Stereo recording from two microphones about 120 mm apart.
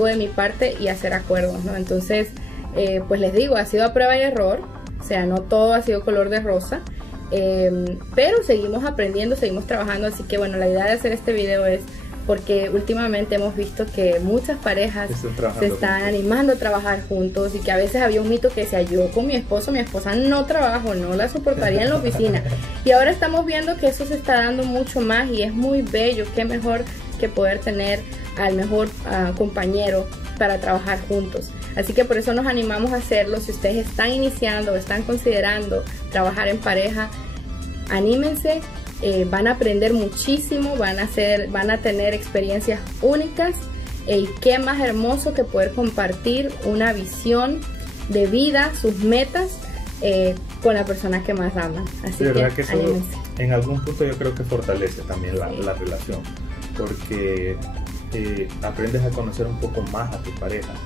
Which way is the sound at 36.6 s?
15° left (ahead or behind).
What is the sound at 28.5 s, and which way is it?
Speech, centre (ahead or behind).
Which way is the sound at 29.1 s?
15° left (ahead or behind).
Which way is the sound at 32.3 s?
15° left (ahead or behind).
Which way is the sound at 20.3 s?
20° left (ahead or behind).